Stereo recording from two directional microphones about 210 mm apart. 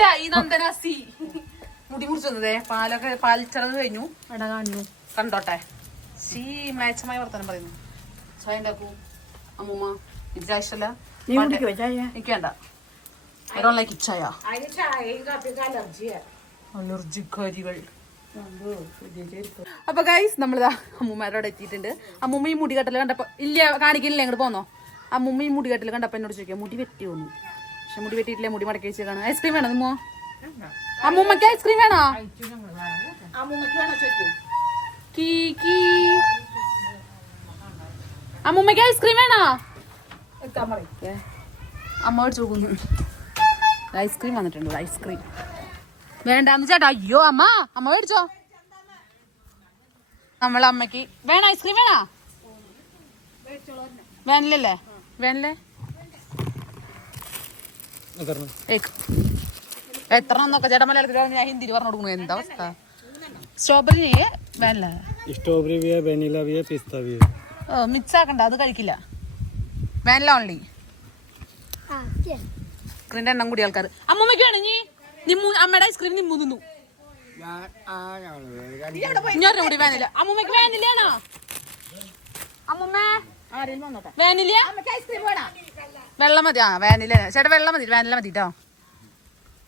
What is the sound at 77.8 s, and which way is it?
Speech, 20° right (ahead or behind).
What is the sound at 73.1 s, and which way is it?
A woman's voice, 10° left (ahead or behind).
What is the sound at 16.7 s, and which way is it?
A woman's voice, 15° left (ahead or behind).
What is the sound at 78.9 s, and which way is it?
A woman's voice, 35° left (ahead or behind).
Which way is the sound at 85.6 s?
35° left (ahead or behind).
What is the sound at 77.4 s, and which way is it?
Speech, centre (ahead or behind).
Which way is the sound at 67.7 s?
25° left (ahead or behind).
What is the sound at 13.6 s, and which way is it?
Speech, 20° left (ahead or behind).